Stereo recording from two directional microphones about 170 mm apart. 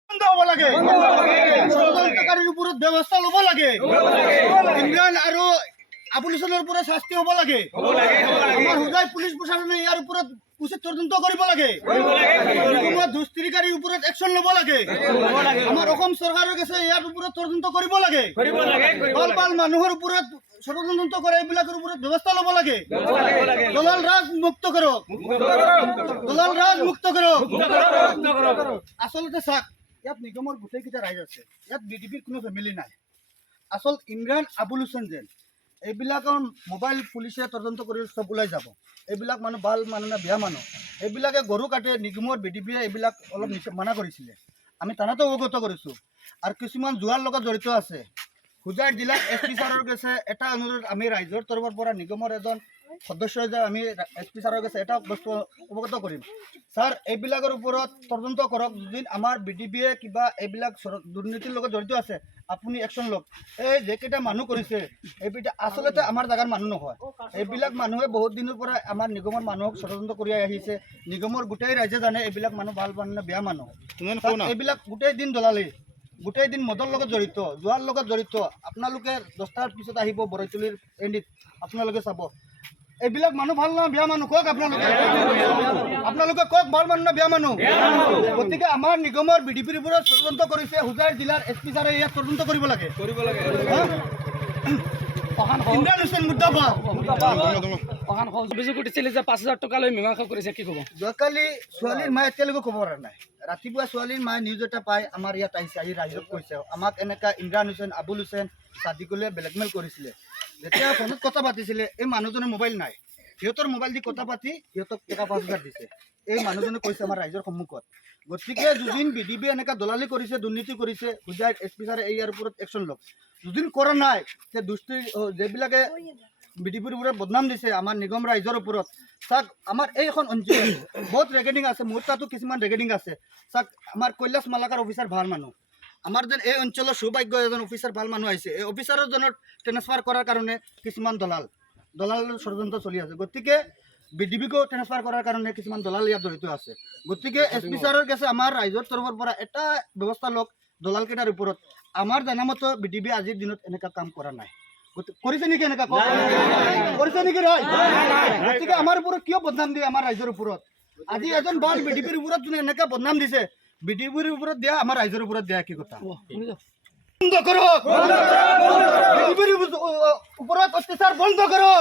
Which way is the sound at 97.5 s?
60° left (ahead or behind).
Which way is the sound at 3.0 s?
85° left.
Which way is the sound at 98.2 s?
75° left (ahead or behind).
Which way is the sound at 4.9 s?
90° left.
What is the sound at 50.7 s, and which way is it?
A man's voice, 90° left.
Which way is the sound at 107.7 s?
30° left (ahead or behind).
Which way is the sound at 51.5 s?
50° left (ahead or behind).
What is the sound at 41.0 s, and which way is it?
A man's voice, 30° left (ahead or behind).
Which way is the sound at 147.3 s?
25° left (ahead or behind).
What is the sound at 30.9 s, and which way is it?
A man's voice, 40° left (ahead or behind).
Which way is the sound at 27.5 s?
45° right (ahead or behind).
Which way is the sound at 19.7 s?
40° left (ahead or behind).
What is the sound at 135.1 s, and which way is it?
A man's voice, 85° left.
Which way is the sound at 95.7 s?
40° left (ahead or behind).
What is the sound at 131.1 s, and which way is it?
Speech, 40° left (ahead or behind).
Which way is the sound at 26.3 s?
35° left (ahead or behind).